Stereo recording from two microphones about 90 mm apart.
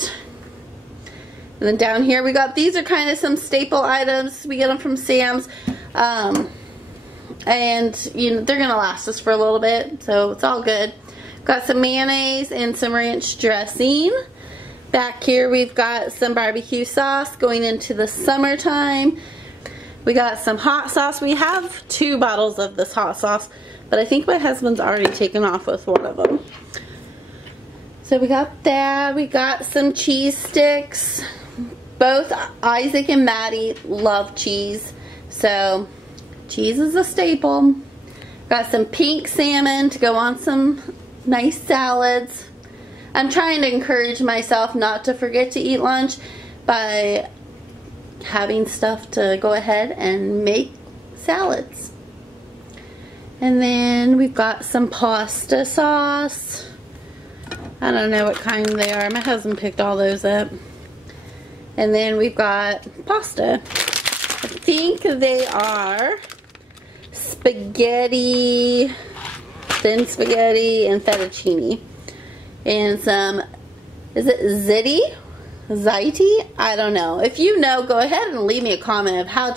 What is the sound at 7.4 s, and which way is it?
A woman's voice, 60° right (ahead or behind).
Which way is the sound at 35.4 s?
10° right (ahead or behind).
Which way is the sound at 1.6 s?
10° right (ahead or behind).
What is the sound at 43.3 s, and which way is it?
Speech, 10° right (ahead or behind).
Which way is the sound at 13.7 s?
75° right (ahead or behind).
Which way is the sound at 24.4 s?
25° right (ahead or behind).